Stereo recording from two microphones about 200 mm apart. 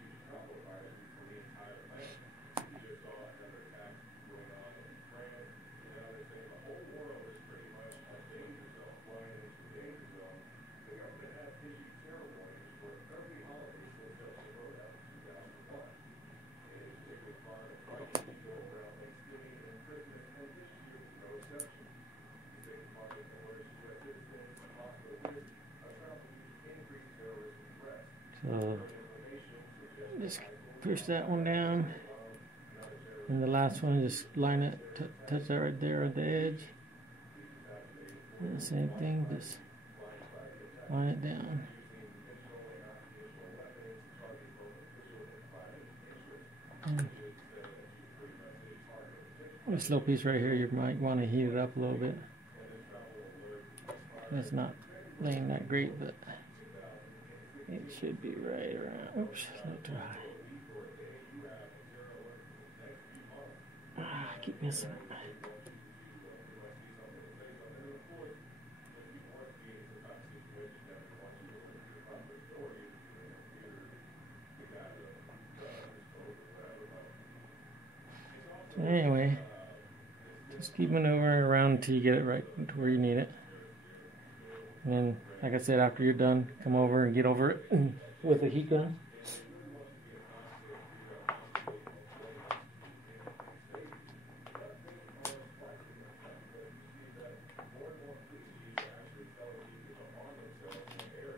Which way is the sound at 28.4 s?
45° right (ahead or behind).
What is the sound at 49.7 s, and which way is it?
A man's voice, 45° right (ahead or behind).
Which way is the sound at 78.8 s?
45° right (ahead or behind).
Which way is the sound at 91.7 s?
5° left (ahead or behind).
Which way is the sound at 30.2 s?
45° right (ahead or behind).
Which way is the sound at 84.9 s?
45° right (ahead or behind).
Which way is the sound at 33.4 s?
45° right (ahead or behind).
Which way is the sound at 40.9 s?
45° right (ahead or behind).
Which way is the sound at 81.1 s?
45° right (ahead or behind).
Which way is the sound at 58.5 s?
40° right (ahead or behind).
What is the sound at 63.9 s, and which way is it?
Whispering, 35° right (ahead or behind).